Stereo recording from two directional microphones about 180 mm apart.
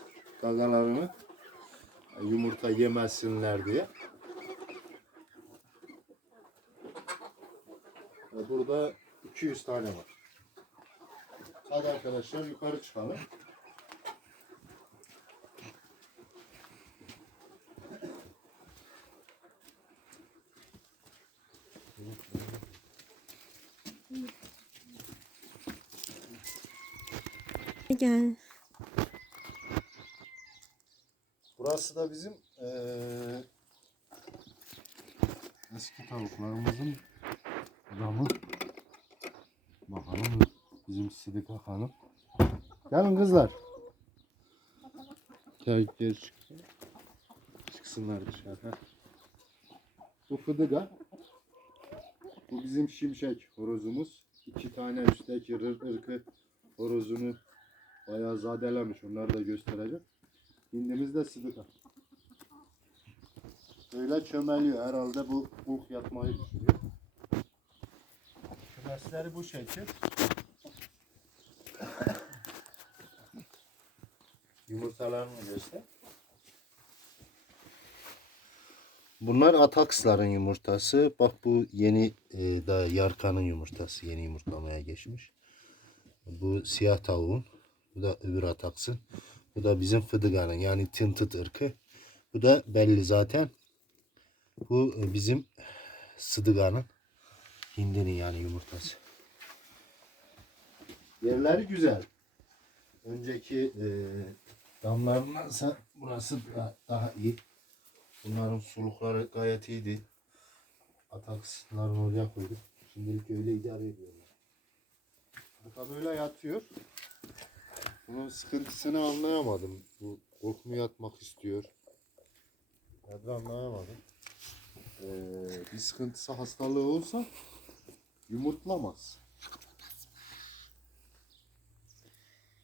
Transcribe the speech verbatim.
gagalarını yumurta yemezsinler diye. Burada iki yüz tane var. Hadi arkadaşlar yukarı çıkalım. Gel. Burası da bizim ee, eski tavuklarımızın damı. Bakalım bizim Sıdıka Hanım. Gelin kızlar. Gel gel çıksın. Çıksınlar dışarı. Bu Fıdıka. Bu bizim Şimşek horozumuz. İki tane üstteki ırkı horozunu bayağı zadelemiş. Onları da göstereceğim. Hindimiz de Sıdıka. Böyle çömeliyor. Herhalde bu ulk yatmayı düşünüyor. Kümesleri bu şekil. Yumurtalarını göster. Bunlar ataksların yumurtası. Bak bu yeni e, da yarkanın yumurtası. Yeni yumurtlamaya geçmiş. Bu siyah tavuğun. Bu da öbür ataksın. Bu da bizim Fıdıka'nın yani tintit ırkı. Bu da belli zaten. Bu bizim Sıdıka'nın hindinin yani yumurtası. Yerleri güzel. Önceki e, damlarındansa burası da, daha iyi. Bunların sulukları gayet iyiydi. Ataksların oraya koyduk. Şimdilik öyle idare ediyorlar. Arka böyle yatıyor. Bunun sıkıntısını anlayamadım. Bu korkmu yatmak istiyor. Ben de anlayamadım. Ee, bir sıkıntısı hastalığı olsa yumurtlamaz.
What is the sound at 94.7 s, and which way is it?
Speech, 50° left (ahead or behind).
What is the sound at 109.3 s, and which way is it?
Speech, 65° left (ahead or behind).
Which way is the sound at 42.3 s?
10° left (ahead or behind).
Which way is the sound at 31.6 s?
20° left (ahead or behind).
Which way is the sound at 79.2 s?
60° left (ahead or behind).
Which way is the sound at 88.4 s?
50° left (ahead or behind).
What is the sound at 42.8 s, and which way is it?
Speech, 20° right (ahead or behind).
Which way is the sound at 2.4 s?
45° right (ahead or behind).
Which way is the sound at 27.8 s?
Centre (ahead or behind).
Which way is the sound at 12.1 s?
60° left (ahead or behind).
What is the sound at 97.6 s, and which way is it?
Speech, 35° left (ahead or behind).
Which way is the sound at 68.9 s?
10° right (ahead or behind).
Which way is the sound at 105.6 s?
55° left (ahead or behind).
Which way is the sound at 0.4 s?
55° right (ahead or behind).